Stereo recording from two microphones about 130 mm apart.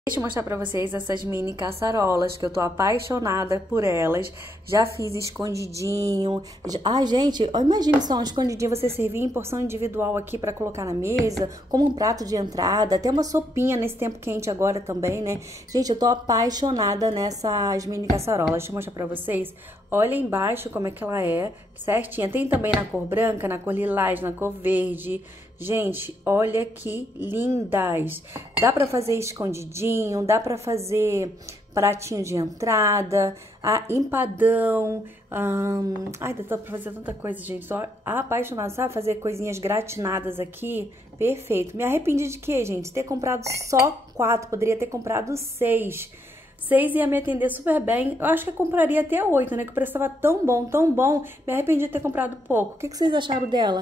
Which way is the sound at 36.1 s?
20° right (ahead or behind).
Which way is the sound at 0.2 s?
20° right (ahead or behind).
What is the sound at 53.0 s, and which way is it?
A woman's voice, 35° right (ahead or behind).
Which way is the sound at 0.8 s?
35° right (ahead or behind).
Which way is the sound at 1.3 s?
20° right (ahead or behind).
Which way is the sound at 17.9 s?
20° right (ahead or behind).